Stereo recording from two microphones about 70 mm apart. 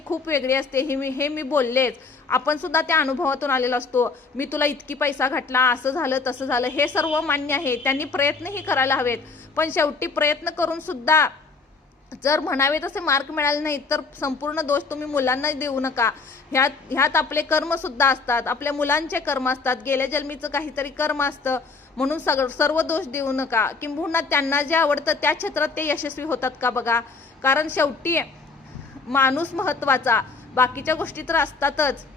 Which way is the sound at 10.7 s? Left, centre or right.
Left.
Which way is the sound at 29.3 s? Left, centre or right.
Left.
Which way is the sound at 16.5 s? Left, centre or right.
Left.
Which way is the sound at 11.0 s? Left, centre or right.
Left.